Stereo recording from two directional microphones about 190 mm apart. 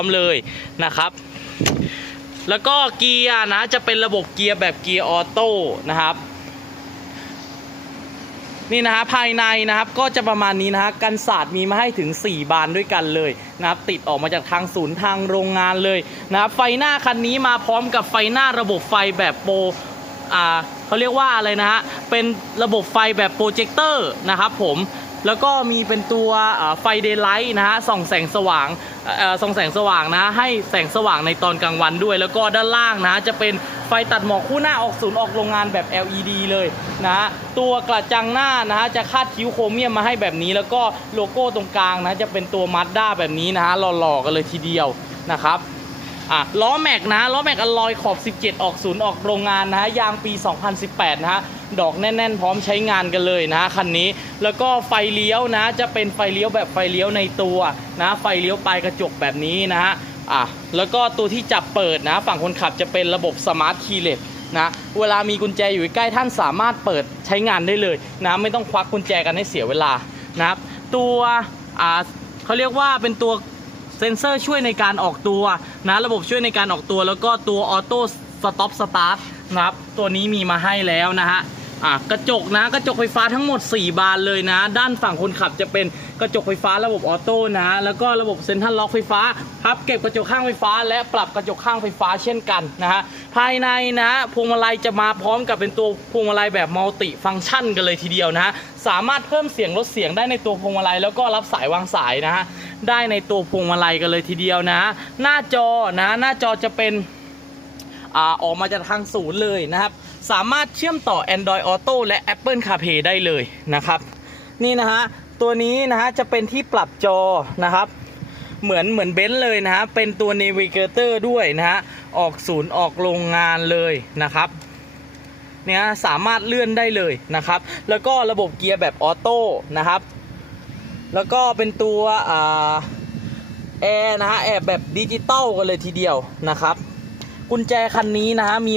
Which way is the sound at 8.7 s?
5° right (ahead or behind).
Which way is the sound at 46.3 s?
5° right (ahead or behind).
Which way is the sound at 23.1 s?
5° right (ahead or behind).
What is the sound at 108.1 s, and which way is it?
Speech, 5° left (ahead or behind).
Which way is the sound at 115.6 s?
15° right (ahead or behind).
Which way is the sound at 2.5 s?
5° right (ahead or behind).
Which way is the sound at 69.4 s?
Centre (ahead or behind).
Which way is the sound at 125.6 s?
10° right (ahead or behind).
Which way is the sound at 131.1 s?
15° right (ahead or behind).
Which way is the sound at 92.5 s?
5° right (ahead or behind).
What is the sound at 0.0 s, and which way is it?
Speech, 10° left (ahead or behind).